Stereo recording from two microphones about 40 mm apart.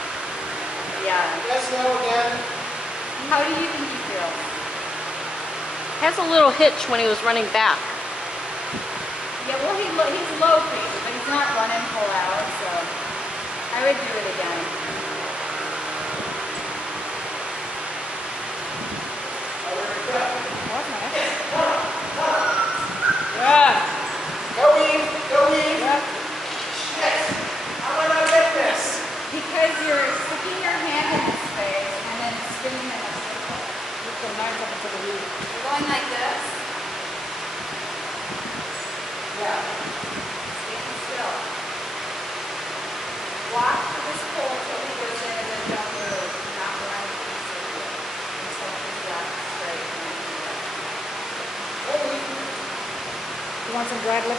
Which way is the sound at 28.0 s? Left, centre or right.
Centre.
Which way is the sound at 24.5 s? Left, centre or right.
Centre.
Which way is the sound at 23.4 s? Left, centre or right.
Left.